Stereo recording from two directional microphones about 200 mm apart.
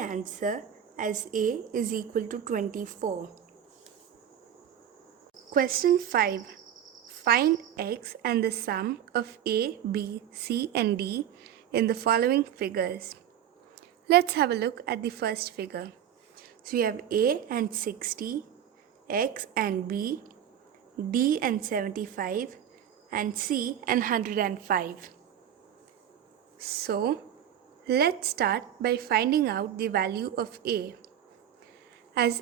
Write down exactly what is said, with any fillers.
answer as A is equal to twenty-four. Question five. Find x and the sum of A, B, C and D in the following figures. Let's have a look at the first figure. So we have A and sixty, X and B, D and seventy-five, and C and one hundred five. So let's start by finding out the value of A. As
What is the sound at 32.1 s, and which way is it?
A woman's voice, 55° right (ahead or behind).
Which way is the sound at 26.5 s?
50° right (ahead or behind).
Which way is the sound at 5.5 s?
45° right (ahead or behind).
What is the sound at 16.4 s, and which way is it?
A woman's voice, 45° right (ahead or behind).